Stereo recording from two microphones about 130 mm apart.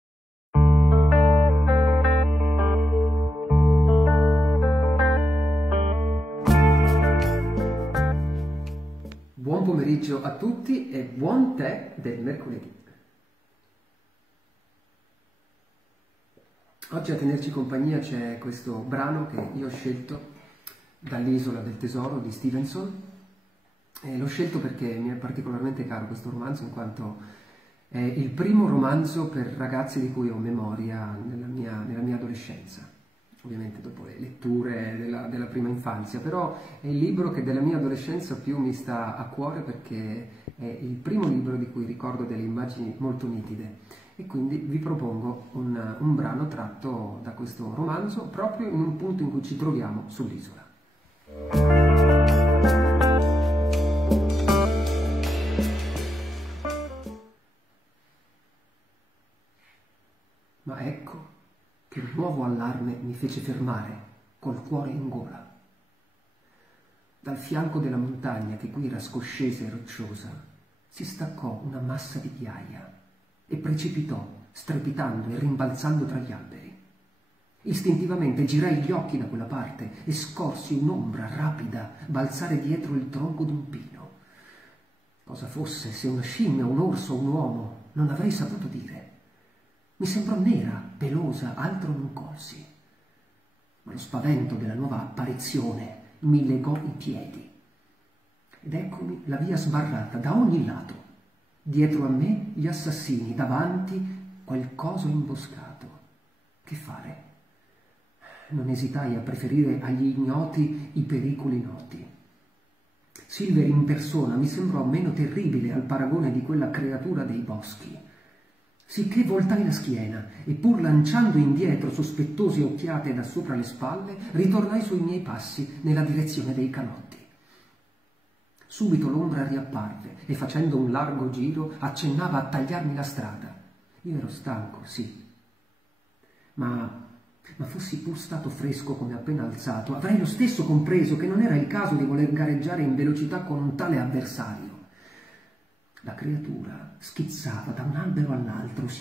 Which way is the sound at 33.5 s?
5° left (ahead or behind).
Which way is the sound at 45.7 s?
5° right (ahead or behind).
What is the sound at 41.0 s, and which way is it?
Speech, 10° right (ahead or behind).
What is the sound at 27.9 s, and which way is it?
Speech, 10° right (ahead or behind).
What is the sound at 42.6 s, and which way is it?
Speech, centre (ahead or behind).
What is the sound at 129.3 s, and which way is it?
A man's voice, centre (ahead or behind).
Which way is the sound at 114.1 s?
Centre (ahead or behind).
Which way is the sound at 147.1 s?
Centre (ahead or behind).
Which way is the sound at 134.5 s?
5° right (ahead or behind).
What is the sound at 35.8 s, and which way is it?
Speech, 10° right (ahead or behind).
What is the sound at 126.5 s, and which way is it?
A woman's voice, 10° right (ahead or behind).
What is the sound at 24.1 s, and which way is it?
Speech, centre (ahead or behind).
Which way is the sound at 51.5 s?
Centre (ahead or behind).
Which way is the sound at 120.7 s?
15° right (ahead or behind).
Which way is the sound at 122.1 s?
5° right (ahead or behind).